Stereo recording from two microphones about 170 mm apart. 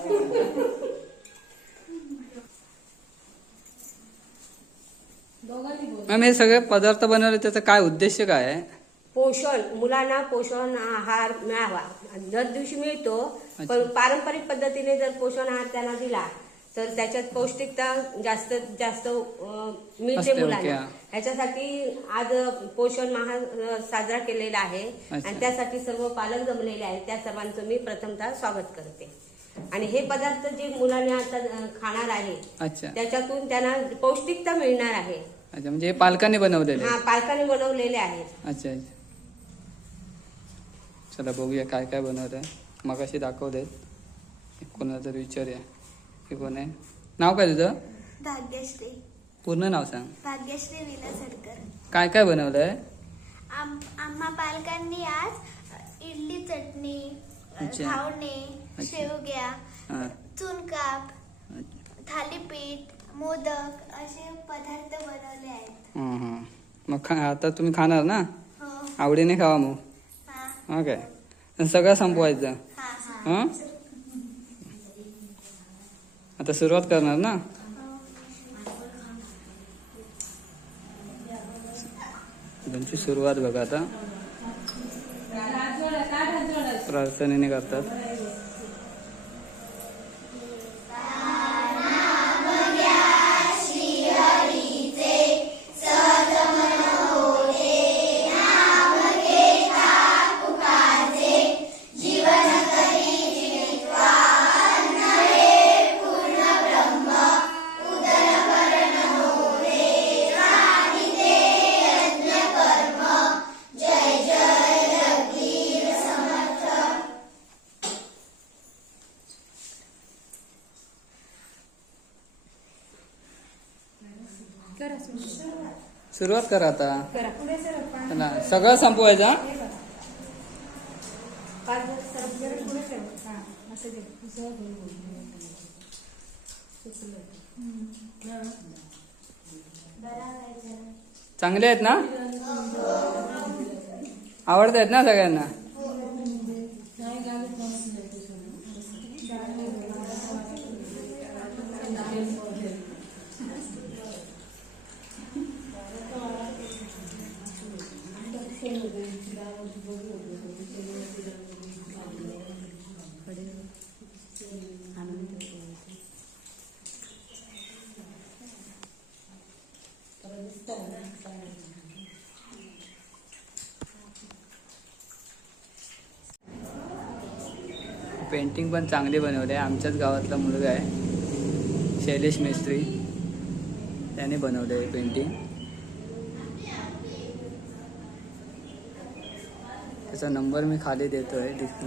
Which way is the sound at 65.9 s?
5° left (ahead or behind).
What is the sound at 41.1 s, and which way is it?
A woman's voice, centre (ahead or behind).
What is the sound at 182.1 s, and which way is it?
Speech, centre (ahead or behind).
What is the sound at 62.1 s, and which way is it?
A child's voice, centre (ahead or behind).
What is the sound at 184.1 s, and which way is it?
Speech, 15° left (ahead or behind).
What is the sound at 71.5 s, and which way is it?
A child's voice, 5° left (ahead or behind).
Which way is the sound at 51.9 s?
5° left (ahead or behind).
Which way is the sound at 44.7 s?
5° left (ahead or behind).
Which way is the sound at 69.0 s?
5° left (ahead or behind).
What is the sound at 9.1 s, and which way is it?
Speech, 15° left (ahead or behind).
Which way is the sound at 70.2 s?
5° left (ahead or behind).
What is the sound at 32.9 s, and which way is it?
A woman's voice, 5° right (ahead or behind).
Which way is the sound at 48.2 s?
15° left (ahead or behind).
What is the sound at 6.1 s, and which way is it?
Speech, 5° left (ahead or behind).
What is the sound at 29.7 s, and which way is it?
A woman's voice, centre (ahead or behind).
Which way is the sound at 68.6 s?
5° left (ahead or behind).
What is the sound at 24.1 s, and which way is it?
A woman's voice, 10° left (ahead or behind).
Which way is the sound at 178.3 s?
5° left (ahead or behind).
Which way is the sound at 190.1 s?
20° left (ahead or behind).